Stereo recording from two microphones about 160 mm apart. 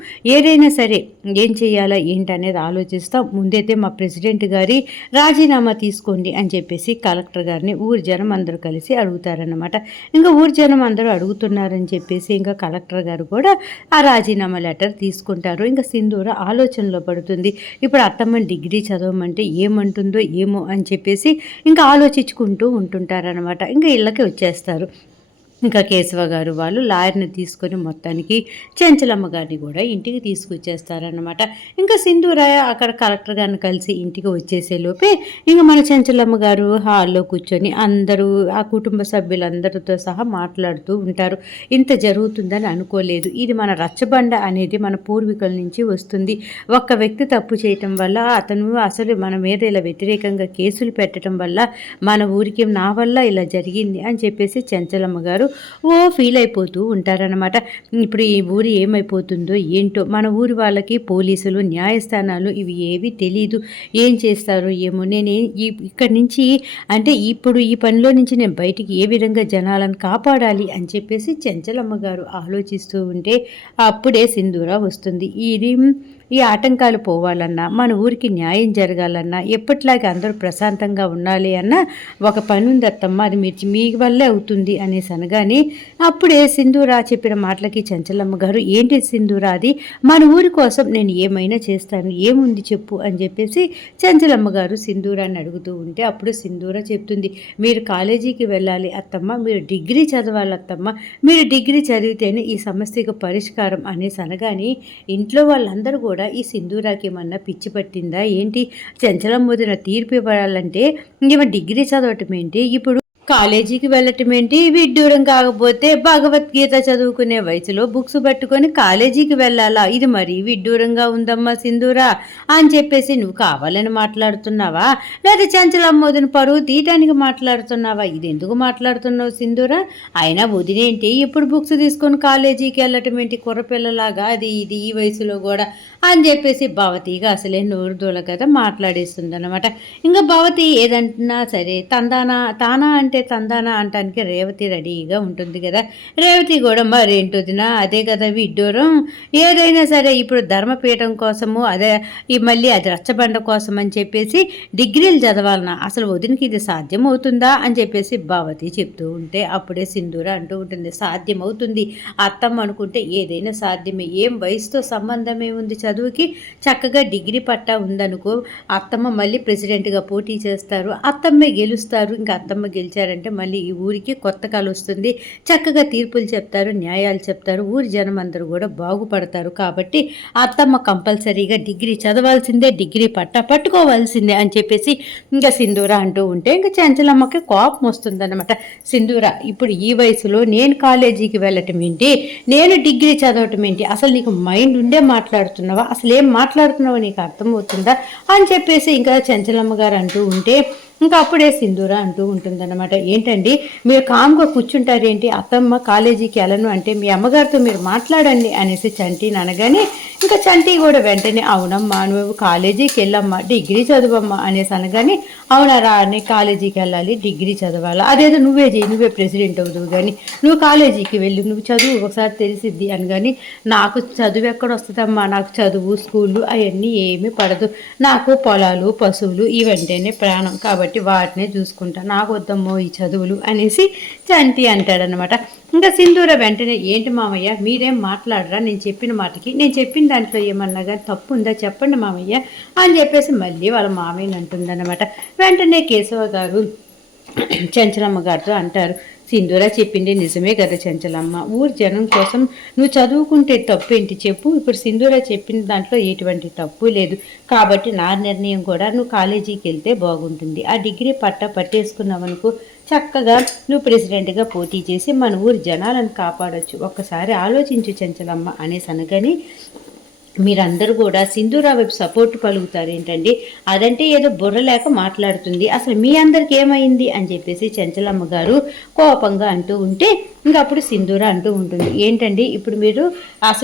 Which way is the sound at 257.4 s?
30° left (ahead or behind).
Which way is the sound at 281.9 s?
5° left (ahead or behind).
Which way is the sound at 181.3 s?
50° left (ahead or behind).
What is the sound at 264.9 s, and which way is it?
Speech, 20° left (ahead or behind).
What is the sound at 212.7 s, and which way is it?
Speech, 15° left (ahead or behind).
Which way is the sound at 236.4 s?
10° left (ahead or behind).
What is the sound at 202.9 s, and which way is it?
A woman's voice, 20° left (ahead or behind).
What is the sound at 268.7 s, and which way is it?
Speech, 40° left (ahead or behind).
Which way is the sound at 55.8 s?
35° left (ahead or behind).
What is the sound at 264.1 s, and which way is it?
Speech, 30° left (ahead or behind).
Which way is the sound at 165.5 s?
20° left (ahead or behind).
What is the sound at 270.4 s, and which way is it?
Speech, 35° left (ahead or behind).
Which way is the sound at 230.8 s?
20° left (ahead or behind).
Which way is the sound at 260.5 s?
30° left (ahead or behind).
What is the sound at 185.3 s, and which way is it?
Speech, 20° left (ahead or behind).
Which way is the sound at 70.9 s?
25° left (ahead or behind).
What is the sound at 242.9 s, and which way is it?
A woman's voice, 20° left (ahead or behind).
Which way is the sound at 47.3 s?
10° left (ahead or behind).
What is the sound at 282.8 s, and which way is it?
Speech, 20° left (ahead or behind).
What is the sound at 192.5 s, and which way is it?
A woman's voice, 25° left (ahead or behind).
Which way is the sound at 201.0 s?
5° left (ahead or behind).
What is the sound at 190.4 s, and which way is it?
Speech, 15° left (ahead or behind).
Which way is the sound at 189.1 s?
30° left (ahead or behind).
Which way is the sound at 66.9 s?
25° left (ahead or behind).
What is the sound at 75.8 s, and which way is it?
A woman's voice, 10° left (ahead or behind).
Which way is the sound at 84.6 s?
25° left (ahead or behind).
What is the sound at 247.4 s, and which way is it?
A woman's voice, 30° left (ahead or behind).